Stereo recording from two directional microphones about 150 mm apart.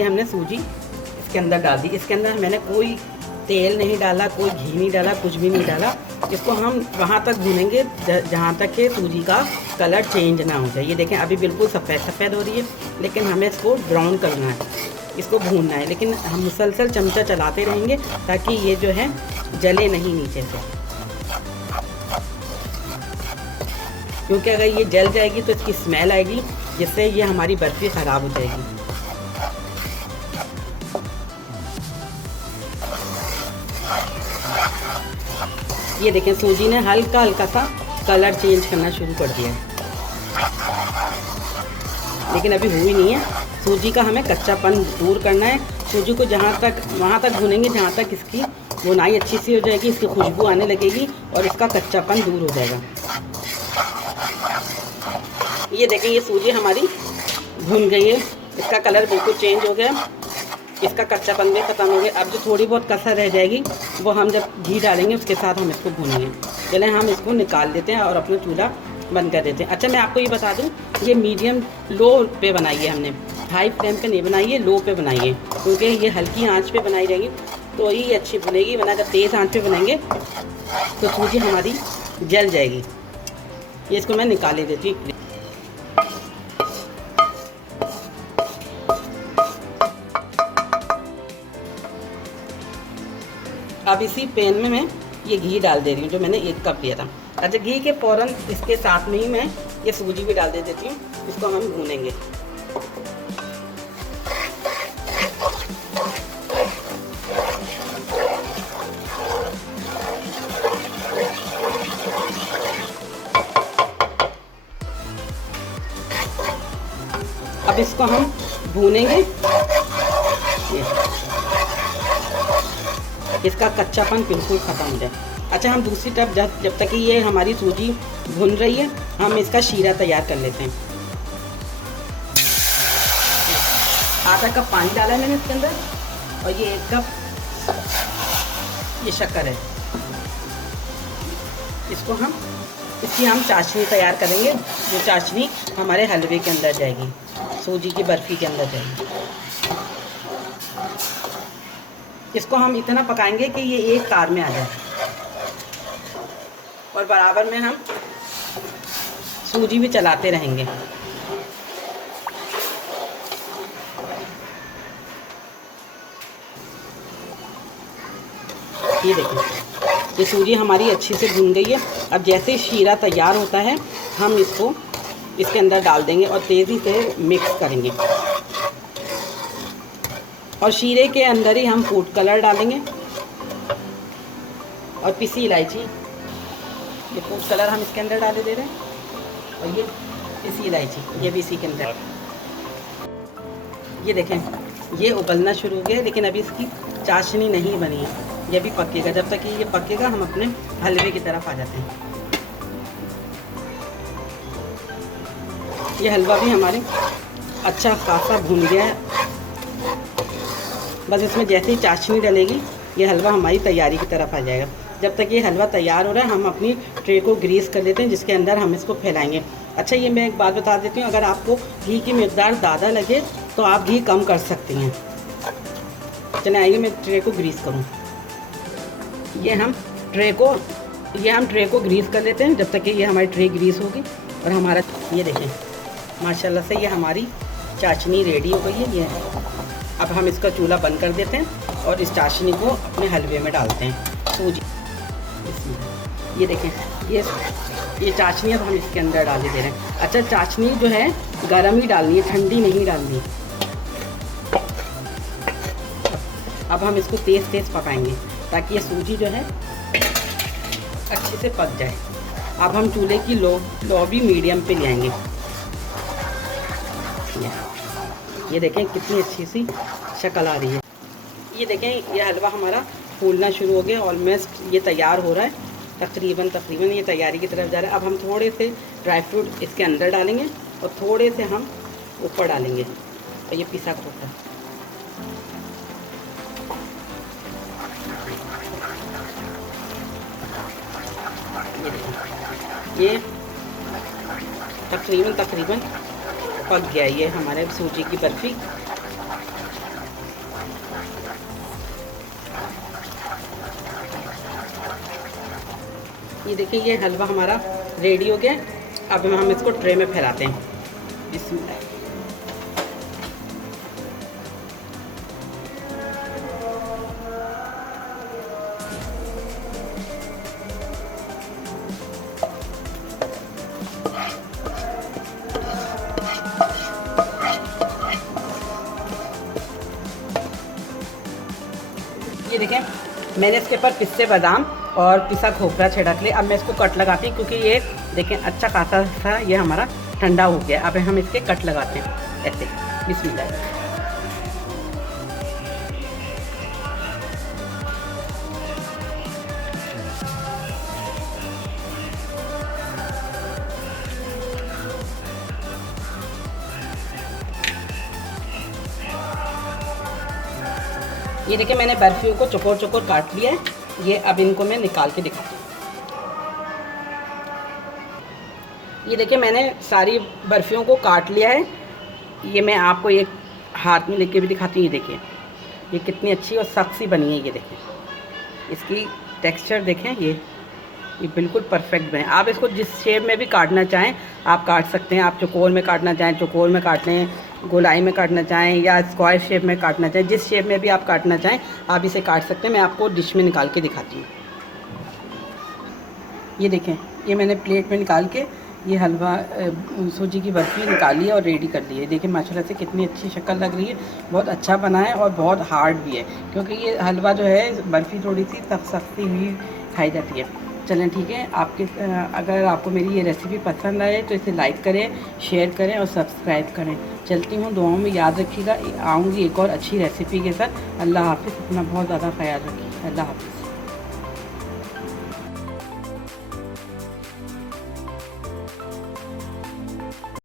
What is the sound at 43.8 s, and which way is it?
Speech, 50° left (ahead or behind).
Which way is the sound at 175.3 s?
45° left (ahead or behind).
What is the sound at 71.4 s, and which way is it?
Speech, 45° left (ahead or behind).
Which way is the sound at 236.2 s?
50° left (ahead or behind).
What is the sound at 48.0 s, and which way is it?
Speech, 45° left (ahead or behind).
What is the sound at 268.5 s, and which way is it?
Speech, 55° left (ahead or behind).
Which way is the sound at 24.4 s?
50° left (ahead or behind).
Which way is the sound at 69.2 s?
45° left (ahead or behind).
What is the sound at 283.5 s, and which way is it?
Speech, 50° left (ahead or behind).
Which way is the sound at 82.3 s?
50° left (ahead or behind).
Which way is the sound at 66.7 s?
45° left (ahead or behind).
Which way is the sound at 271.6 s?
55° left (ahead or behind).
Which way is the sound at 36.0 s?
50° left (ahead or behind).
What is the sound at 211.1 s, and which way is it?
Speech, 50° left (ahead or behind).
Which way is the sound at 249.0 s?
60° left (ahead or behind).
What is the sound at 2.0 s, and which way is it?
Speech, 50° left (ahead or behind).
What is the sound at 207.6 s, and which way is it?
Speech, 50° left (ahead or behind).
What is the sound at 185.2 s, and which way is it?
Speech, 50° left (ahead or behind).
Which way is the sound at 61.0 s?
45° left (ahead or behind).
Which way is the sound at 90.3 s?
Centre (ahead or behind).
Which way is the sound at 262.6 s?
60° left (ahead or behind).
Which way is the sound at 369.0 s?
30° left (ahead or behind).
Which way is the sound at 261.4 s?
60° left (ahead or behind).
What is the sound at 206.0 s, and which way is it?
Speech, 50° left (ahead or behind).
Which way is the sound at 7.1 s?
55° left (ahead or behind).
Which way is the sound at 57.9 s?
45° left (ahead or behind).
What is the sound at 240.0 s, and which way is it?
Speech, 55° left (ahead or behind).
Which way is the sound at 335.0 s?
20° left (ahead or behind).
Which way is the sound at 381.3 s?
15° left (ahead or behind).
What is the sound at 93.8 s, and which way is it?
A woman's voice, 45° left (ahead or behind).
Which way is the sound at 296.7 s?
50° left (ahead or behind).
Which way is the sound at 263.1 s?
55° left (ahead or behind).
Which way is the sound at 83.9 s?
50° left (ahead or behind).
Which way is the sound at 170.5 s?
40° left (ahead or behind).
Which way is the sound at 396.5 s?
5° right (ahead or behind).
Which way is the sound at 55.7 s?
45° left (ahead or behind).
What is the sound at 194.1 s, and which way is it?
Speech, 50° left (ahead or behind).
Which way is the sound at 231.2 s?
45° left (ahead or behind).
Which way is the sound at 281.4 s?
55° left (ahead or behind).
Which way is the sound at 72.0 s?
45° left (ahead or behind).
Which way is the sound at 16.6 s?
50° left (ahead or behind).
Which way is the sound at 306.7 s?
55° left (ahead or behind).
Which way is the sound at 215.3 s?
50° left (ahead or behind).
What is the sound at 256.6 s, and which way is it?
Speech, 60° left (ahead or behind).